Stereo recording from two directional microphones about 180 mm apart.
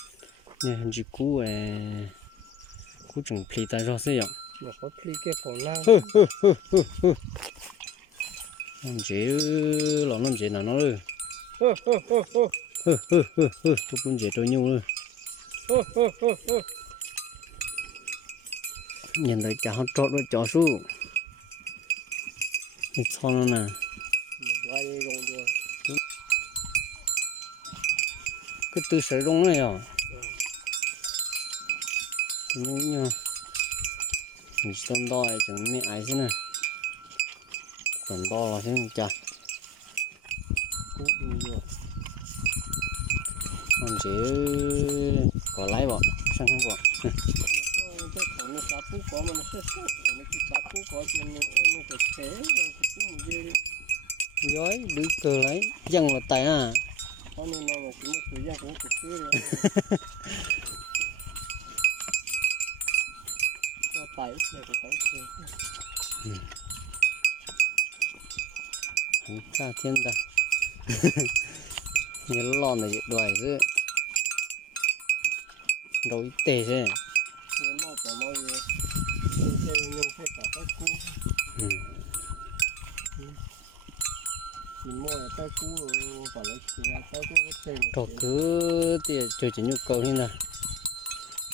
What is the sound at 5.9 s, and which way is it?
Speech, 35° left (ahead or behind).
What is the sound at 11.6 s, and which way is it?
Speech, 40° right (ahead or behind).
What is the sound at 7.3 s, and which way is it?
Cowbell, 5° right (ahead or behind).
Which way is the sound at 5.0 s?
25° right (ahead or behind).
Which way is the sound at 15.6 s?
35° right (ahead or behind).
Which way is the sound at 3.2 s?
35° left (ahead or behind).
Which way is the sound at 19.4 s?
10° left (ahead or behind).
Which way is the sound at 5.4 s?
40° right (ahead or behind).